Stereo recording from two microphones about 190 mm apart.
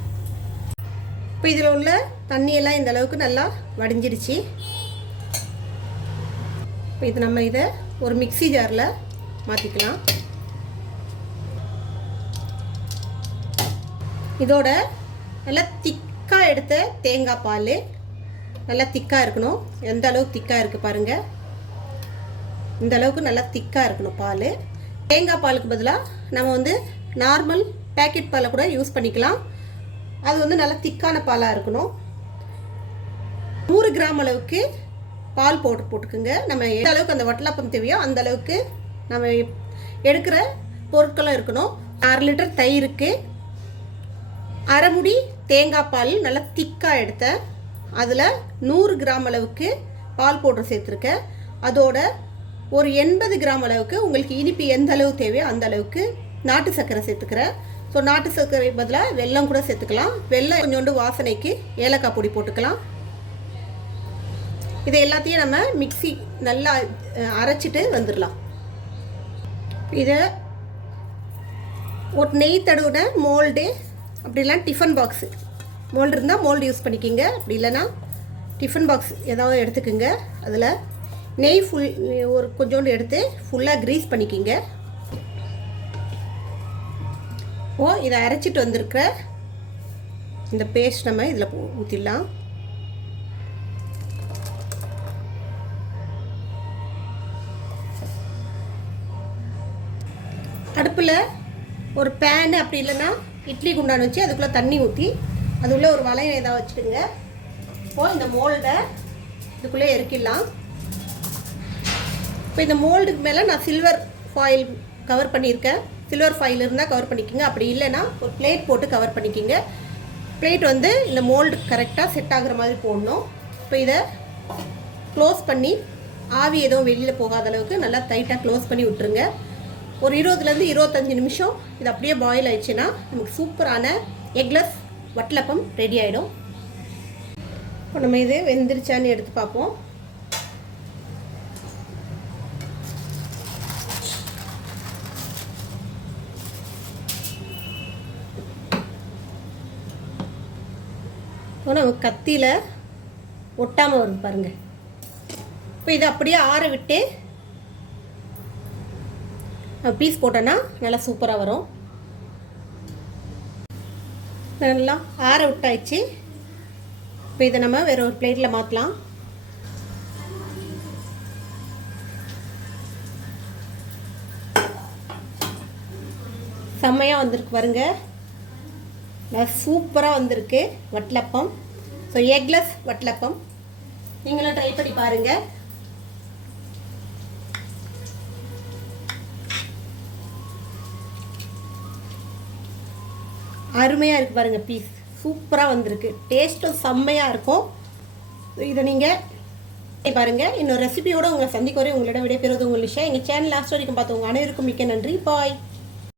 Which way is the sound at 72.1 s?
60° right (ahead or behind).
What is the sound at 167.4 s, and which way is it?
Speech, 45° right (ahead or behind).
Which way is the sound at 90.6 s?
60° right (ahead or behind).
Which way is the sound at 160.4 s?
45° right (ahead or behind).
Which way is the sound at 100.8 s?
50° right (ahead or behind).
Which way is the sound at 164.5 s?
45° right (ahead or behind).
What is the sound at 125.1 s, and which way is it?
A woman's voice, 50° right (ahead or behind).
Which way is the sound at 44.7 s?
55° right (ahead or behind).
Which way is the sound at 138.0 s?
40° right (ahead or behind).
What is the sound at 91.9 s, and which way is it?
A man's voice, 60° right (ahead or behind).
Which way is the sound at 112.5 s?
50° right (ahead or behind).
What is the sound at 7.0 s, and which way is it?
A woman's voice, 60° right (ahead or behind).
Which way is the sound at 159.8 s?
45° right (ahead or behind).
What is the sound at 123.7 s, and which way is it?
A woman's voice, 55° right (ahead or behind).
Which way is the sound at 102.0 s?
55° right (ahead or behind).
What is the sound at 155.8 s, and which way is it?
A woman's voice, 50° right (ahead or behind).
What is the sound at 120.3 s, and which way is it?
A woman's voice, 50° right (ahead or behind).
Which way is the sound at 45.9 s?
55° right (ahead or behind).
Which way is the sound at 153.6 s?
35° right (ahead or behind).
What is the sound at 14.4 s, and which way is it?
A woman's voice, 50° right (ahead or behind).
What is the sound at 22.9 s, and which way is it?
A woman's voice, 50° right (ahead or behind).